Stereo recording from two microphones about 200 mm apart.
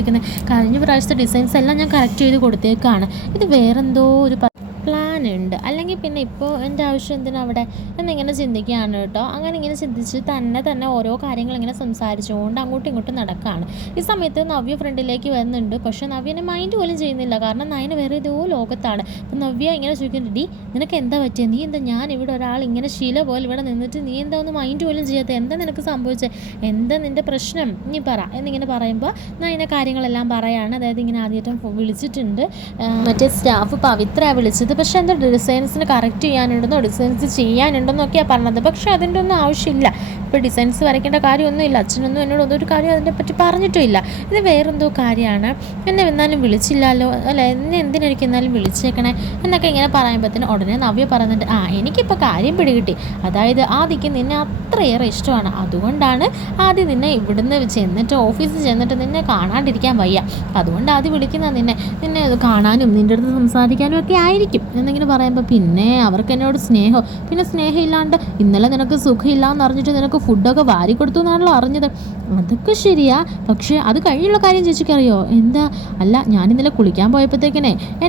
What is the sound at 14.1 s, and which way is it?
A woman's voice, 40° right (ahead or behind).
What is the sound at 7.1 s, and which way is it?
A woman's voice, 40° right (ahead or behind).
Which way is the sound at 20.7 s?
40° right (ahead or behind).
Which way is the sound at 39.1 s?
35° right (ahead or behind).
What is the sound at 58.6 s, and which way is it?
A woman's voice, 30° right (ahead or behind).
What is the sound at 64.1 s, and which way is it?
A woman's voice, 45° right (ahead or behind).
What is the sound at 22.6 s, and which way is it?
A woman's voice, 90° right.